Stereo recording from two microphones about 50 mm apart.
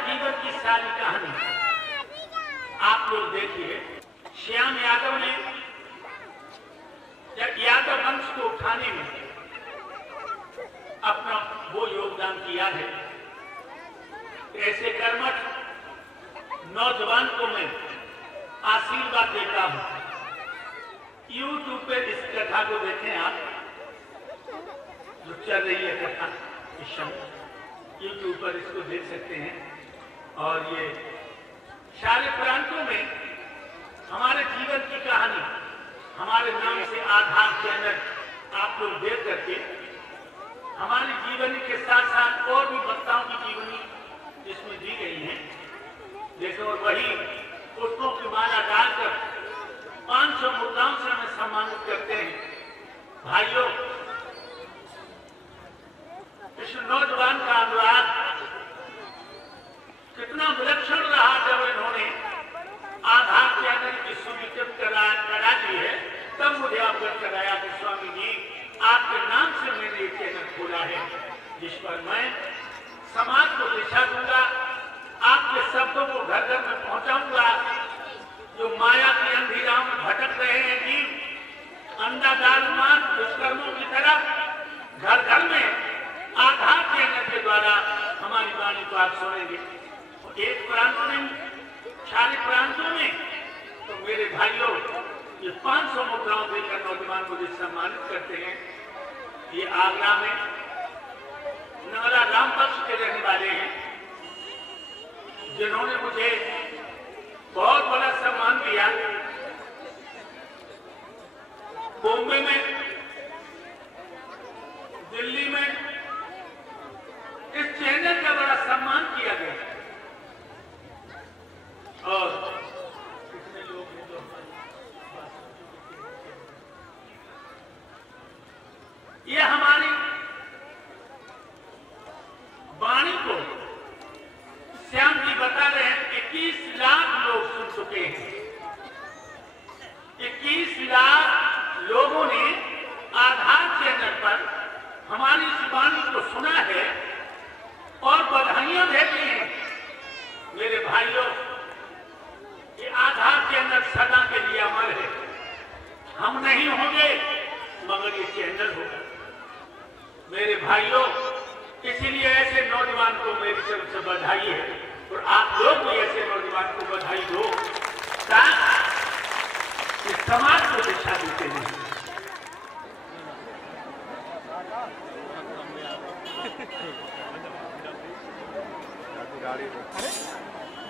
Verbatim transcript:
जीवन की सारी कहानी आप लोग देखिए। श्याम यादव ने यादव वंश को उठाने में अपना वो योगदान किया है। ऐसे कर्मठ नौजवान को मैं आशीर्वाद देता हूं। यूट्यूब पे इस कथा को देखें आप, जो चल रही है कथा इस समय यूट्यूब पर इसको देख सकते हैं। और ये सारे प्रांतों में हमारे जीवन की कहानी हमारे नाम से आधार चैनल आप लोग देख करके हमारी जीवनी के साथ साथ और भी वक्ताओं की जीवनी जिसमें दी गई है जैसे, और वही पुष्पों की माला डालकर पांच सौ मुद्दाओं से हमें सम्मानित करते हैं। भाइयों, इस नौजवान का अनुराग कितना विलक्षण रहा जब इन्होंने आधार चैनल की स्वीकृत करा करा दी है, तब मुझे अवगत कराया कि स्वामी जी आपके नाम से मैंने ये चैनल खोला है, जिस पर मैं समाज को दिशा दूंगा, आपके शब्दों को घर घर में पहुंचाऊंगा। जो माया की अंधेराओं में भटक रहे हैं जीव अंधादालमान दुष्कर्मों की तरफ, घर घर में आधार चैनल के द्वारा हमारी वाणी को आप सुनेंगे। एक प्रांत में सारे प्रांतों में तो मेरे भाइयों ये पांच सौ मुद्राओं देकर नौजवान मुझे सम्मानित करते हैं। ये आगरा में नवरा राम पक्ष के रहने वाले हैं, जिन्होंने मुझे बहुत बड़ा सम्मान दिया। बॉम्बे में, दिल्ली में इस चैनल का बड़ा सम्मान किया गया। और कितने लोग हैं जो ये हमारी वाणी को श्याम जी बता रहे हैं इक्कीस लाख लोग सुन चुके हैं। इक्कीस लाख लोगों ने आधार चैनल पर हमारी इस वाणी को सुना है और बधाइयां भेजी हैं। मेरे भाइयों, ये आधार चैनल सदा के लिए अमर है। हम नहीं होंगे मगर ये चैनल होगा। मेरे भाइयों, इसीलिए ऐसे नौजवान को मेरी तरफ से बधाई है और आप लोग भी ऐसे नौजवान को बधाई दो ताकि समाज को दिशा देते हैं। गाड़ी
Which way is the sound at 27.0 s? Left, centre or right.
Left.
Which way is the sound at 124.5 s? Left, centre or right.
Centre.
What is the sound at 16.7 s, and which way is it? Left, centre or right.
A man's voice, centre.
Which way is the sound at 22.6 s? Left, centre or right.
Centre.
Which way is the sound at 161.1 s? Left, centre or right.
Centre.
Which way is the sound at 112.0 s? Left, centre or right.
Centre.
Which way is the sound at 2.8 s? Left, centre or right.
Centre.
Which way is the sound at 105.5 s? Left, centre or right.
Centre.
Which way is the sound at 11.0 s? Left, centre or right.
Centre.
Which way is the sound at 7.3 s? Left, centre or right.
Centre.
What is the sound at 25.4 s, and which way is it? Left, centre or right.
A man's voice, centre.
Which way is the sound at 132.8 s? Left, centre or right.
Centre.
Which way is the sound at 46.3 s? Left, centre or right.
Centre.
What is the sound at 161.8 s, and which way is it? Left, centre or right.
A man's voice, centre.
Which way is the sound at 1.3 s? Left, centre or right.
Left.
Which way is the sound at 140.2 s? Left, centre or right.
Centre.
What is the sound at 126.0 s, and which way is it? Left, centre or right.
Boat, centre.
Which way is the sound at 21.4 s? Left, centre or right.
Centre.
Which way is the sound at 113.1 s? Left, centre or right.
Centre.